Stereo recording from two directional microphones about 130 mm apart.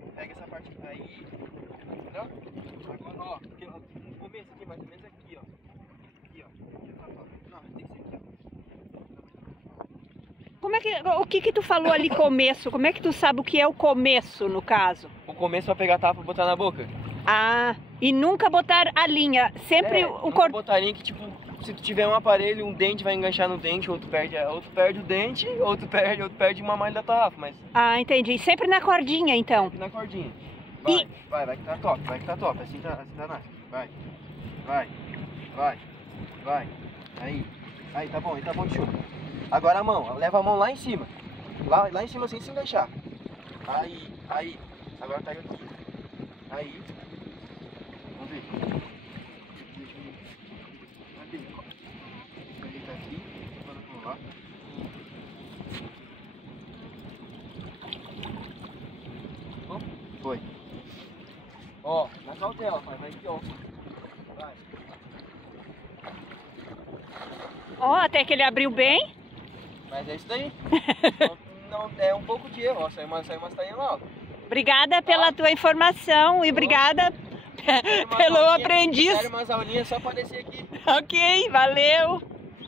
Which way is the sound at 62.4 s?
45° left (ahead or behind).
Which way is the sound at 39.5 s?
25° right (ahead or behind).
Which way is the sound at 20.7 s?
30° right (ahead or behind).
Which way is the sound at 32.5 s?
5° left (ahead or behind).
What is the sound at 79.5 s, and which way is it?
Speech, 10° right (ahead or behind).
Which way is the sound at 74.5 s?
5° left (ahead or behind).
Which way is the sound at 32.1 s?
20° right (ahead or behind).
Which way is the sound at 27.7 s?
5° right (ahead or behind).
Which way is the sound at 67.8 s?
Centre (ahead or behind).